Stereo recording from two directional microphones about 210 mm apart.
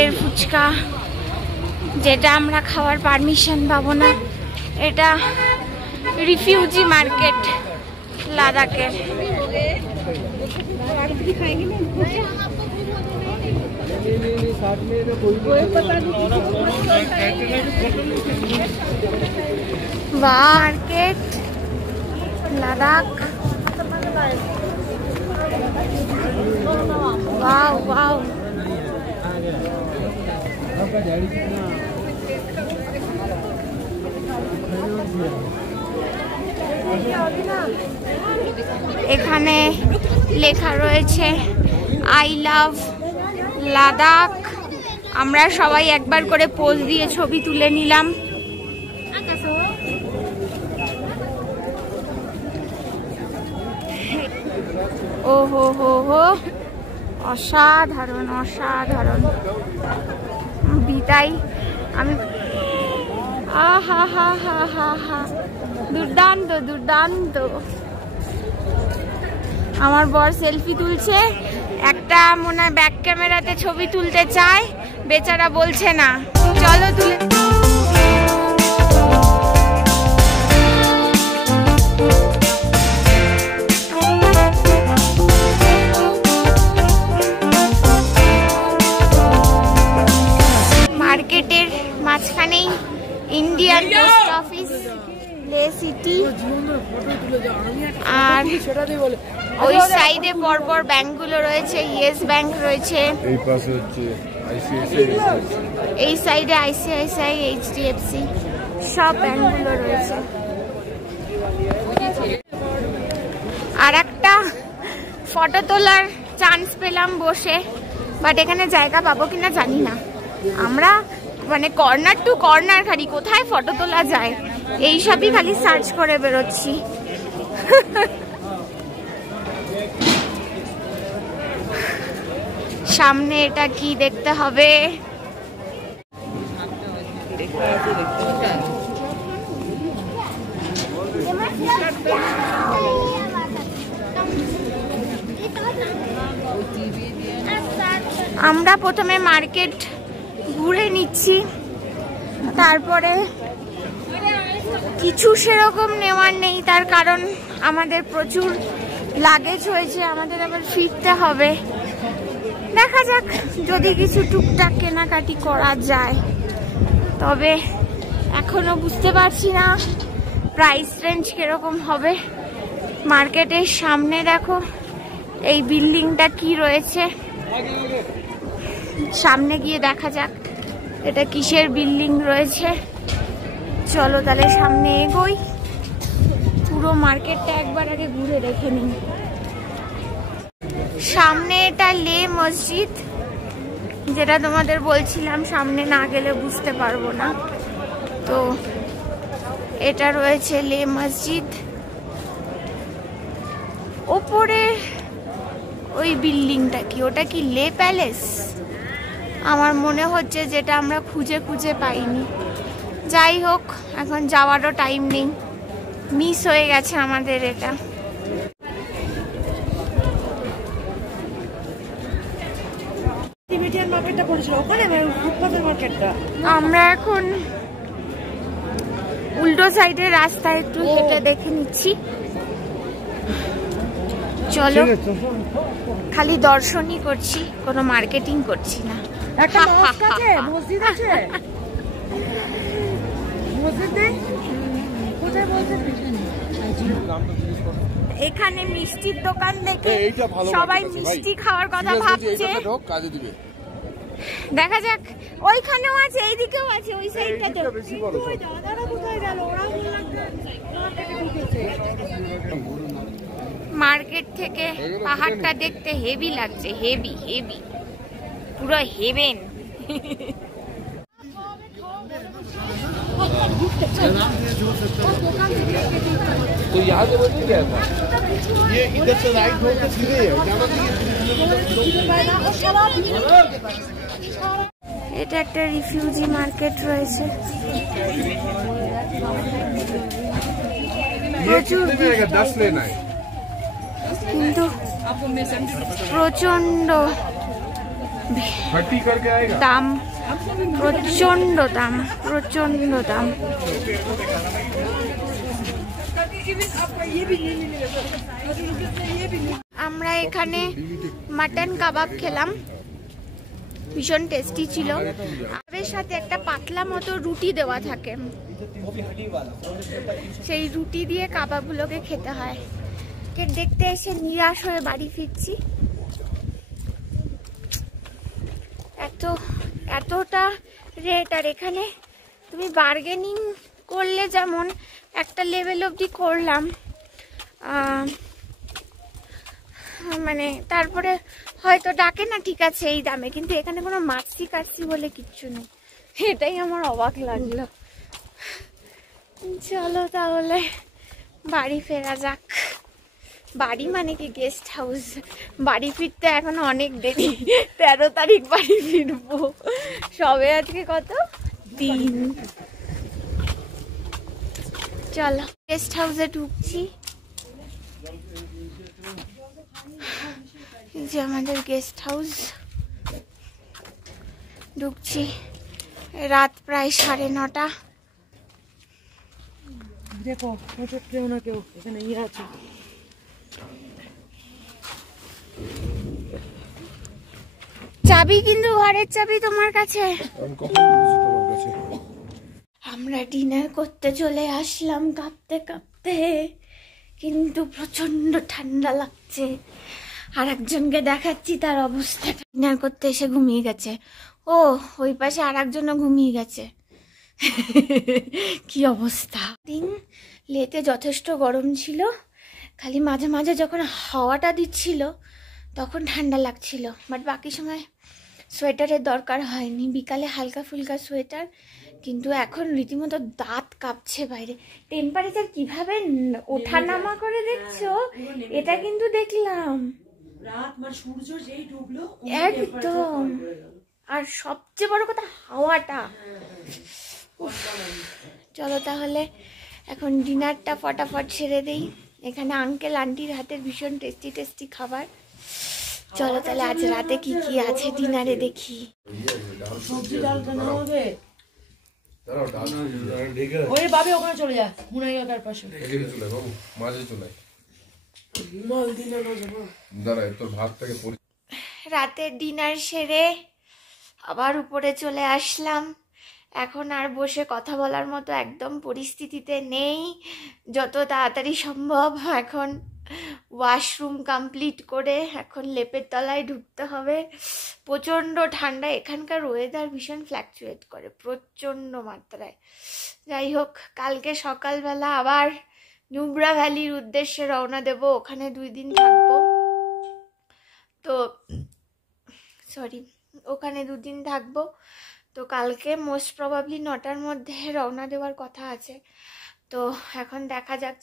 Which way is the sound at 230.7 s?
20° right (ahead or behind).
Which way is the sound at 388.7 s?
Centre (ahead or behind).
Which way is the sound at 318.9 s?
30° right (ahead or behind).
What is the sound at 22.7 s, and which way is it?
Speech, 10° right (ahead or behind).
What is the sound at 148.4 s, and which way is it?
A woman's voice, 10° right (ahead or behind).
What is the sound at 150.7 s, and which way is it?
A woman's voice, 5° right (ahead or behind).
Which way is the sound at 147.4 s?
50° right (ahead or behind).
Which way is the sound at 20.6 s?
5° right (ahead or behind).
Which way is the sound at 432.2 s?
5° right (ahead or behind).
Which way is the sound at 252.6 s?
25° right (ahead or behind).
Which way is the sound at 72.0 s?
Centre (ahead or behind).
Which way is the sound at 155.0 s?
10° right (ahead or behind).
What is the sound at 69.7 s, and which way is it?
A woman's voice, 15° right (ahead or behind).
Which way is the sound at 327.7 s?
10° left (ahead or behind).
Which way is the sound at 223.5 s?
35° right (ahead or behind).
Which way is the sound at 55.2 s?
25° right (ahead or behind).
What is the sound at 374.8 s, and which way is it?
Speech, centre (ahead or behind).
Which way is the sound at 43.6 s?
Centre (ahead or behind).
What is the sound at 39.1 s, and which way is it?
A woman's voice, 5° right (ahead or behind).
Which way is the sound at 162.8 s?
10° right (ahead or behind).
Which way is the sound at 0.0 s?
5° left (ahead or behind).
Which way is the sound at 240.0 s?
50° right (ahead or behind).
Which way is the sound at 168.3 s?
25° right (ahead or behind).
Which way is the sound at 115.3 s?
5° right (ahead or behind).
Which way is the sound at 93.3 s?
Centre (ahead or behind).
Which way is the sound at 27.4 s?
15° right (ahead or behind).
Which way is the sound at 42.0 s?
Centre (ahead or behind).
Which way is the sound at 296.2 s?
5° right (ahead or behind).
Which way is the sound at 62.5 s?
25° right (ahead or behind).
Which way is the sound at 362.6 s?
45° left (ahead or behind).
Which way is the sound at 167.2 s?
5° right (ahead or behind).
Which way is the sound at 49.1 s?
55° left (ahead or behind).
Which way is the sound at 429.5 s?
5° right (ahead or behind).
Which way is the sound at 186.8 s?
20° right (ahead or behind).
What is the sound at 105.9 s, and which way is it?
A woman's voice, 5° left (ahead or behind).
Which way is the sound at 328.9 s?
5° left (ahead or behind).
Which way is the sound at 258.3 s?
35° left (ahead or behind).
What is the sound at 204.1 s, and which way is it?
Speech, 5° left (ahead or behind).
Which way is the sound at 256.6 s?
35° right (ahead or behind).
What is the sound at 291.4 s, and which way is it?
Speech, 15° right (ahead or behind).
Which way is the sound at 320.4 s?
5° right (ahead or behind).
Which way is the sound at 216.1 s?
Centre (ahead or behind).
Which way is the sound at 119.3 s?
5° right (ahead or behind).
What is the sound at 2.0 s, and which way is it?
A woman's voice, centre (ahead or behind).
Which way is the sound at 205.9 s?
5° left (ahead or behind).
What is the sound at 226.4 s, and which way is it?
A woman's voice, 5° right (ahead or behind).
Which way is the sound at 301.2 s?
5° right (ahead or behind).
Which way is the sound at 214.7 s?
Centre (ahead or behind).